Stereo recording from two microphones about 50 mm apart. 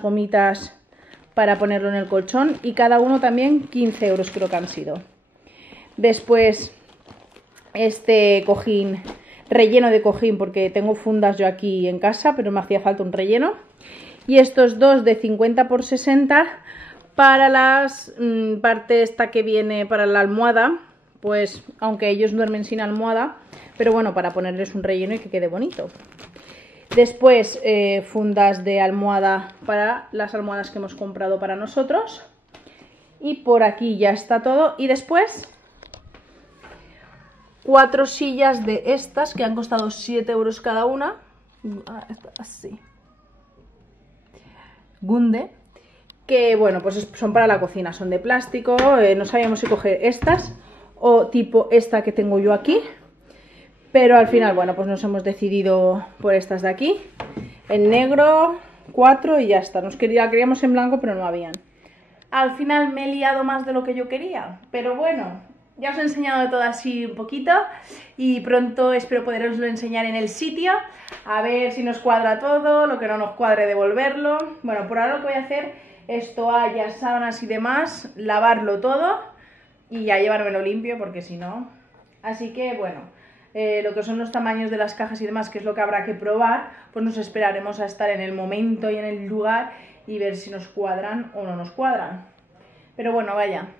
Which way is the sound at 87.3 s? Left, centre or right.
Right.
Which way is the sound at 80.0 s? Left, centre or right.
Centre.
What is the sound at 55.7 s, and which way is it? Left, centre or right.
Speech, right.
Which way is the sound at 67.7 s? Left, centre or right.
Centre.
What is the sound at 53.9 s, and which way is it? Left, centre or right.
Speech, right.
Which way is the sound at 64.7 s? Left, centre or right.
Right.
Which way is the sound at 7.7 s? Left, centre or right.
Right.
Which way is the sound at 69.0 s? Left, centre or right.
Right.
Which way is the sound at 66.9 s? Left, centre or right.
Right.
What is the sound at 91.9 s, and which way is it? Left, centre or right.
A woman's voice, right.